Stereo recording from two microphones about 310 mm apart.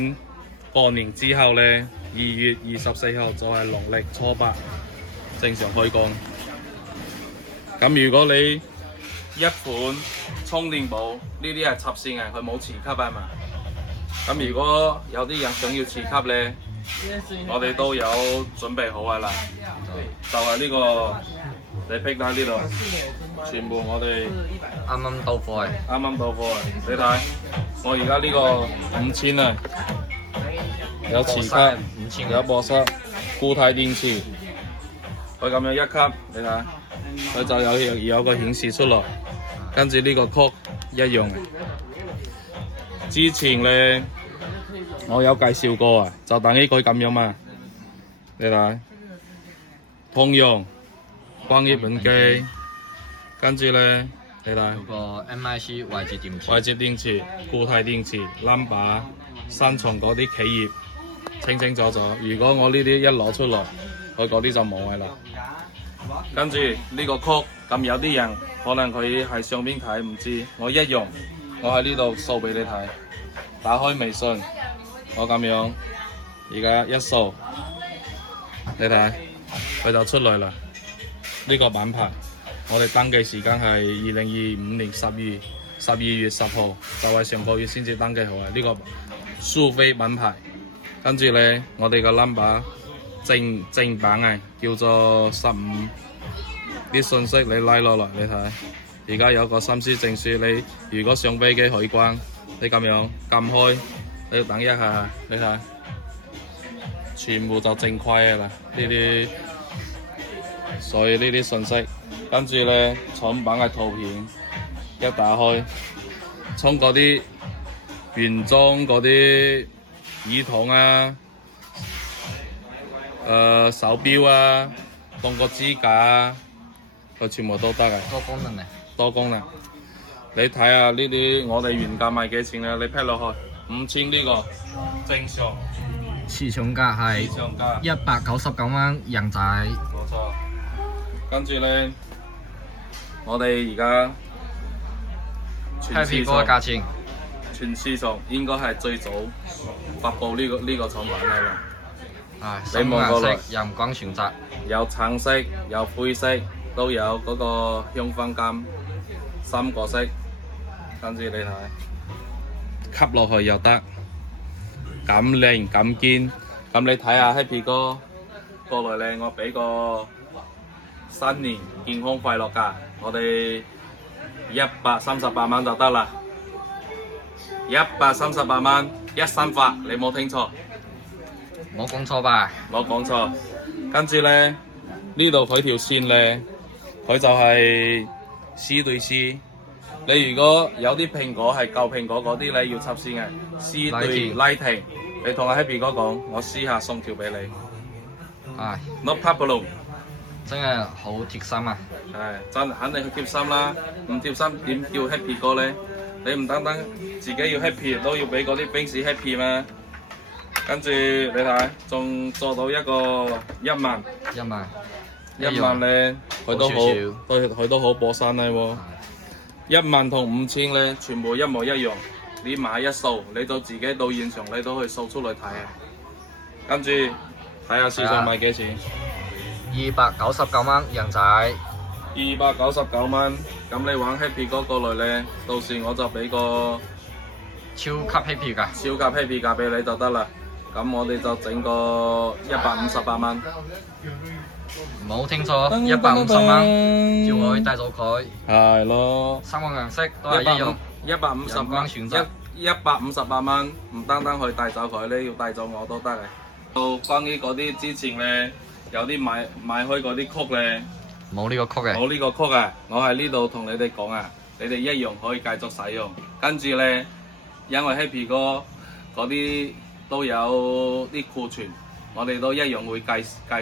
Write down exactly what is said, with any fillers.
過年之後呢，二月二十四號就係農曆初八，正常開工。咁如果你一款充電寶呢啲係插線嘅，佢冇磁吸啊嘛。咁如果有啲人想要磁吸呢，我哋都有準備好噶啦，就係呢個你劈睇呢度，全部我哋啱啱到貨嘅，啱啱到貨嘅。你睇，我而家呢個五千啊，有磁吸，有波塞，固態電池，佢咁樣一吸，你睇，佢就有有個顯示出嚟，跟住呢個曲一樣嘅。之前咧，我有介紹過啊，就等於佢咁樣嘛，你睇，通用光葉本機，跟住咧，你睇有個 M I C 外接電池，外接電池、固態電池、number、三重嗰啲企業清清楚楚。如果我呢啲一攞出嚟，佢嗰啲就冇嘅啦。跟住呢個曲，咁有啲人可能佢喺上邊睇唔知，我一樣，我喺呢度掃俾你睇。打開微信，我咁樣，而家一掃，你睇，佢就出來啦。呢個品牌，我哋登記時間係二零二五年十二十二月十號，就係上個月先至登記好嘅呢個蘇菲品牌。跟住咧，我哋個 number 正正版啊，叫做十五。啲信息你拉落嚟，你睇，而家有個心思證書，你如果上飛機海關，你咁樣撳開，你要等一下，你睇，全部就正規嘅啦，呢啲，所以呢啲信息，跟住咧廠品嘅圖片一打開，充嗰啲原裝嗰啲耳筒啊，誒、呃、手錶啊，當個支架啊，佢全部都得嘅。多功能嘅。多功能。你睇下呢啲，我哋原價賣幾錢啊？你劈落去五千呢個正常。市場價係一百九十九蚊人仔。冇錯。跟住咧，我哋而家全市個價錢，全市場應該係最早發布呢、這個呢、這個產品嘅啦。啊，你望過來，任君選擇，有橙色，有灰色，都有嗰個香薰金，三個色。跟住你睇，吸落去又得，咁靚咁堅。咁你睇下 Happy 哥過來咧，我俾個新年健康快樂價，我哋一百三十八蚊就得啦，一百三十八蚊一新發，你冇聽錯。冇講錯吧？冇講錯。跟住咧，呢度佢條線咧，佢就係 C 對 C。你如果有啲蘋果係舊蘋果嗰啲咧，要插線嘅 C 對 Lighting。你同阿 Happy 哥講，我私下送條俾你。係。No problem。真係好貼心啊！係，真肯定係貼心啦。唔貼心點叫 Happy 哥咧？你唔單單自己要 happy， 都要俾嗰啲兵士 happy 嘛。跟住你睇，仲做到一個一萬，一萬，一萬咧，佢都好，對佢都好過身咧喎。一萬同五千咧，全部一模一樣。你買一掃，你到自己到現場，你都可以掃出嚟睇啊。跟住睇下市場賣幾錢？二百九十九蚊人仔。二百九十九蚊，咁你玩 Happy 哥過來咧，到時我就俾個超級 Happy 價，超級 Happy 價俾你就得啦。咁我哋就整個一百五十八蚊。冇聽錯，一百五十蚊就可以帶走佢。係咯。三個顏色都係一樣。一百五十蚊，一一百五十八蚊，唔單單可以帶走佢咧，要帶走我都得嘅。到關於嗰啲之前咧，有啲買買開嗰啲曲咧，冇呢個曲嘅。冇呢個曲啊！我喺呢度同你哋講啊，你哋一樣可以繼續使用。跟住咧，因為 Happy 哥嗰啲都有啲庫存，我哋都一樣會計計。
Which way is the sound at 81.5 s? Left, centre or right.
Centre.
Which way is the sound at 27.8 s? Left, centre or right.
Centre.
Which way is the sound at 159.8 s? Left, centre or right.
Centre.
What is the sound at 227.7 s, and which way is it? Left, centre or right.
Speech, centre.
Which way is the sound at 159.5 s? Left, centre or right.
Centre.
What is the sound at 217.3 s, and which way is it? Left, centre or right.
Speech, left.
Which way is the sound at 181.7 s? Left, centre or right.
Centre.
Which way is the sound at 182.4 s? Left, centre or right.
Centre.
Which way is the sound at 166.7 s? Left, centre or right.
Centre.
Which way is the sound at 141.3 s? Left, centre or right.
Centre.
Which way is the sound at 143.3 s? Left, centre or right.
Centre.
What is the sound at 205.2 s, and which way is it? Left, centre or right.
Speech, centre.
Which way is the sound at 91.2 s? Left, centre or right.
Left.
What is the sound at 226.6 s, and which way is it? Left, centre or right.
Speech, centre.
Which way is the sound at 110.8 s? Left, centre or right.
Left.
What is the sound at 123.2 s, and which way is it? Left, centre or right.
Speech, left.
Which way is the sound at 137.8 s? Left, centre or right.
Centre.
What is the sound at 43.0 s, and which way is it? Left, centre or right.
Speech, centre.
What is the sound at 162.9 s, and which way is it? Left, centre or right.
Speech, left.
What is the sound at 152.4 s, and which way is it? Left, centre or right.
Speech, centre.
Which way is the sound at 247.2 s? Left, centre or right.
Centre.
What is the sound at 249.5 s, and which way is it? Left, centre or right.
Speech, centre.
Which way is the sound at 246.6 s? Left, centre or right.
Left.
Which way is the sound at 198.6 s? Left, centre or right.
Centre.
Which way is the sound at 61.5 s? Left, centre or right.
Left.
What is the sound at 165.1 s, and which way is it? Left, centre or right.
Speech, left.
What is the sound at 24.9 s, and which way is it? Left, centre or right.
Speech, centre.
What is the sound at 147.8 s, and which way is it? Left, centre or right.
Speech, centre.